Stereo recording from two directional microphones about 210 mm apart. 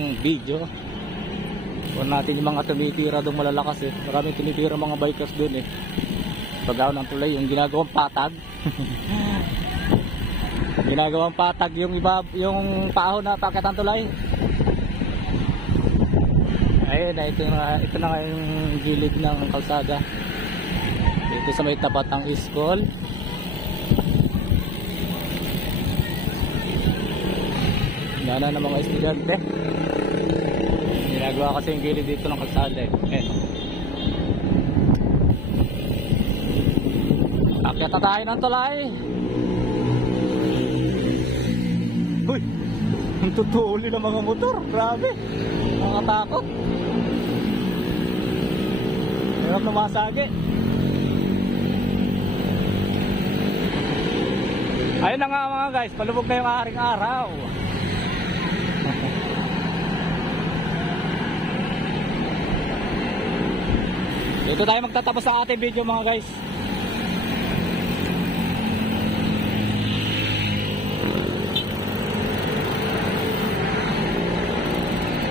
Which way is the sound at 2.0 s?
10° right (ahead or behind).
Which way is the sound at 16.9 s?
15° right (ahead or behind).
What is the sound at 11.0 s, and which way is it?
A man's voice, 20° right (ahead or behind).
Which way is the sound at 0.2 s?
25° right (ahead or behind).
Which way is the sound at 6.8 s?
15° right (ahead or behind).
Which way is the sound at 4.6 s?
25° right (ahead or behind).